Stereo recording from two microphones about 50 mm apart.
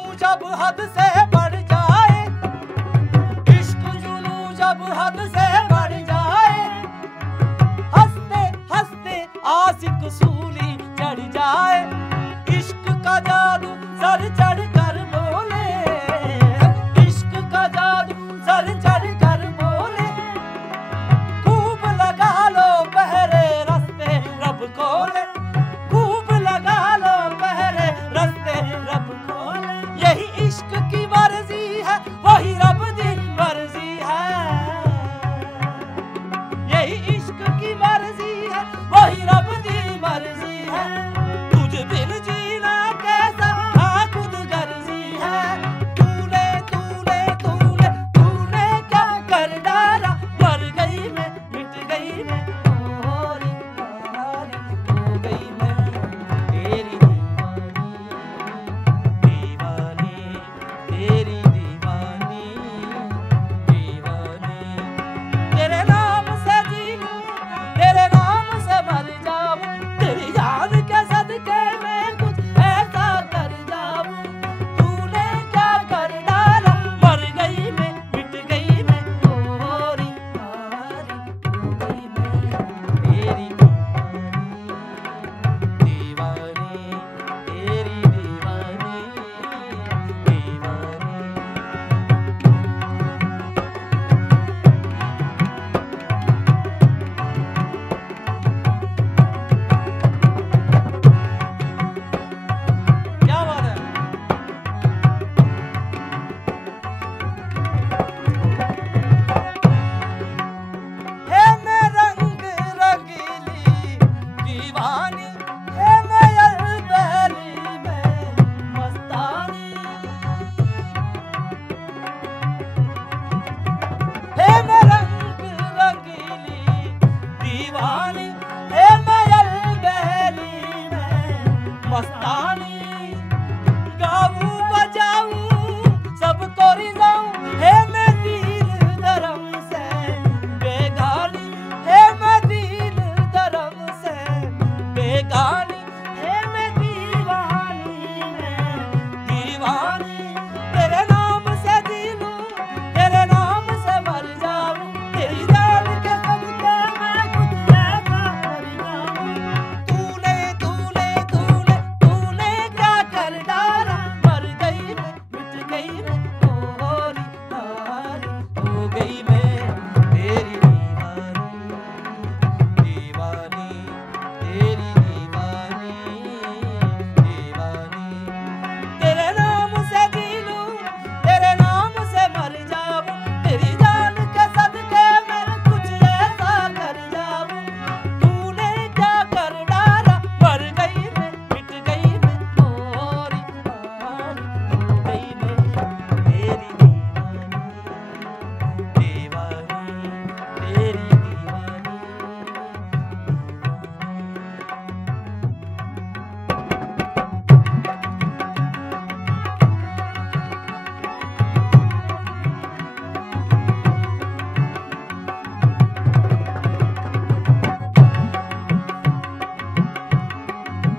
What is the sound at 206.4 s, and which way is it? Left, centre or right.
Music, right.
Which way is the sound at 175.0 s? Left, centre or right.
Right.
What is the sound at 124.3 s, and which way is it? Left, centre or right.
Music, centre.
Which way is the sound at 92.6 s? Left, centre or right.
Right.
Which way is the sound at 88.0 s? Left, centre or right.
Right.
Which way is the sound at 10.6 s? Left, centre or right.
Centre.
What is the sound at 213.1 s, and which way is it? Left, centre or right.
Music, right.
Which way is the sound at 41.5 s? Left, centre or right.
Centre.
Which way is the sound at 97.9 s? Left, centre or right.
Right.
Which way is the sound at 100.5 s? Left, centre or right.
Right.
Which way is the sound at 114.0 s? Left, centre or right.
Right.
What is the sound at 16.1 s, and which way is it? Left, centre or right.
Music, right.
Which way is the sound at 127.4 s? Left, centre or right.
Centre.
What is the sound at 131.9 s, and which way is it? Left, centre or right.
Music, centre.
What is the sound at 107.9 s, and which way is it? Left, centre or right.
Tabla, right.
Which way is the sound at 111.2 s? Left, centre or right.
Centre.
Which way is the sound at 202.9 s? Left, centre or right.
Right.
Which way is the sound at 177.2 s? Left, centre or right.
Right.